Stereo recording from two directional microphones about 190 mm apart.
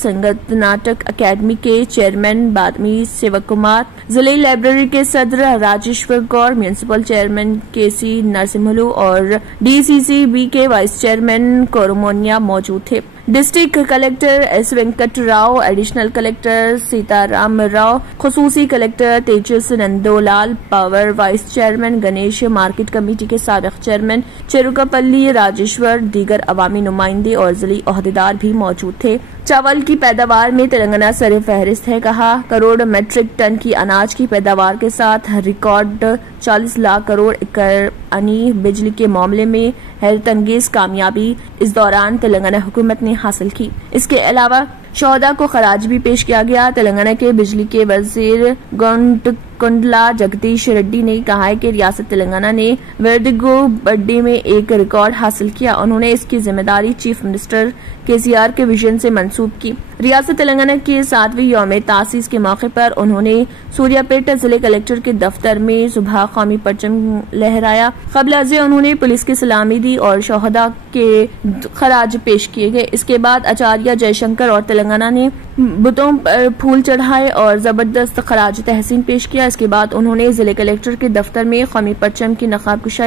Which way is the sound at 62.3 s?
25° right (ahead or behind).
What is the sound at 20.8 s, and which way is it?
A woman's voice, 20° right (ahead or behind).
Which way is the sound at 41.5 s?
25° right (ahead or behind).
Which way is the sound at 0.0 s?
20° right (ahead or behind).